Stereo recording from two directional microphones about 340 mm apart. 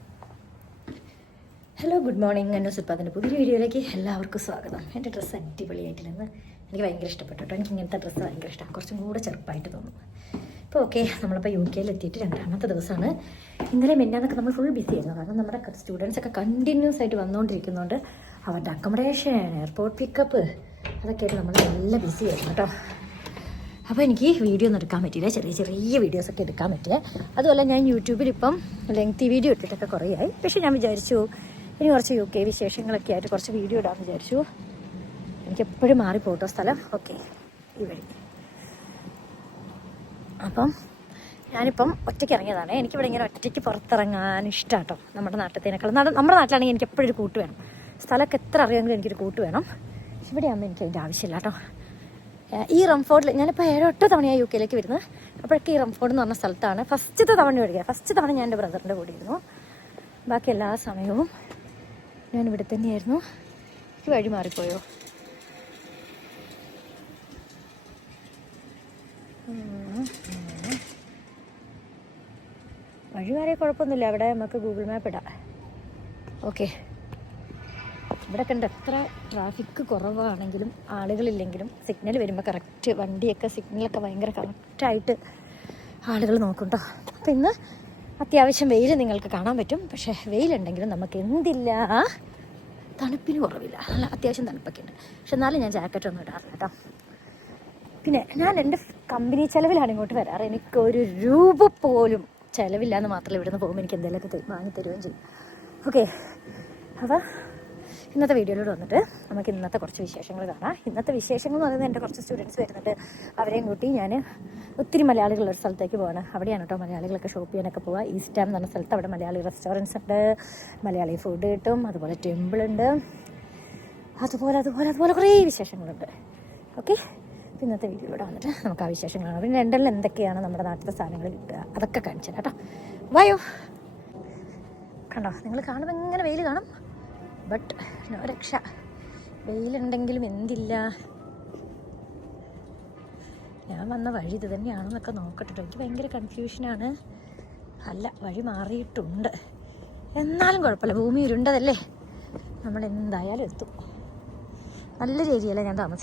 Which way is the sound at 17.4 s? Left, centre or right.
Centre.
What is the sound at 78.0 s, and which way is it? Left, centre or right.
Speech, centre.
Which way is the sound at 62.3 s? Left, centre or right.
Centre.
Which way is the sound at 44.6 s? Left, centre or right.
Centre.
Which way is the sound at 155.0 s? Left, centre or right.
Centre.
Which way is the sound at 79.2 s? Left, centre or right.
Centre.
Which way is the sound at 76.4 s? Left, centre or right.
Centre.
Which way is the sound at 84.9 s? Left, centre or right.
Centre.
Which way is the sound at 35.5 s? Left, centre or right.
Centre.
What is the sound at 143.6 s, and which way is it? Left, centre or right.
A woman's voice, centre.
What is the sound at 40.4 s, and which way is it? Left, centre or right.
A woman's voice, centre.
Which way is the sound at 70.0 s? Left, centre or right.
Left.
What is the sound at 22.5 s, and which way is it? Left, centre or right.
A woman's voice, centre.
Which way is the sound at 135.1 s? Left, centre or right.
Centre.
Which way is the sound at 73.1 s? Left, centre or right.
Centre.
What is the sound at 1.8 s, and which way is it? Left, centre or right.
A woman's voice, centre.